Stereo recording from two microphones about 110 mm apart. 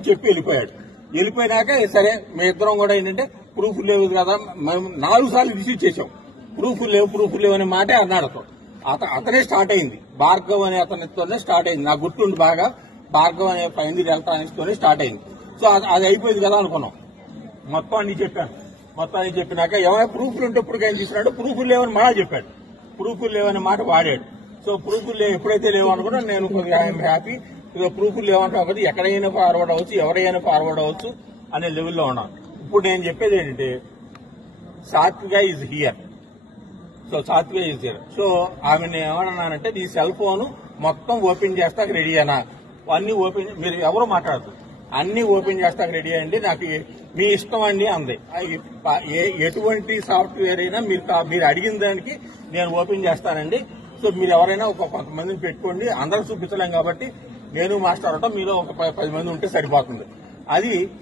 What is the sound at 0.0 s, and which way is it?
A man's voice, 40° right (ahead or behind).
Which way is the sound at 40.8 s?
35° right (ahead or behind).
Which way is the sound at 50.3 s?
20° right (ahead or behind).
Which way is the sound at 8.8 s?
40° right (ahead or behind).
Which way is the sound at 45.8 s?
35° right (ahead or behind).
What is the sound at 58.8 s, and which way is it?
A man's voice, 40° right (ahead or behind).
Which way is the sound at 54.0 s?
30° right (ahead or behind).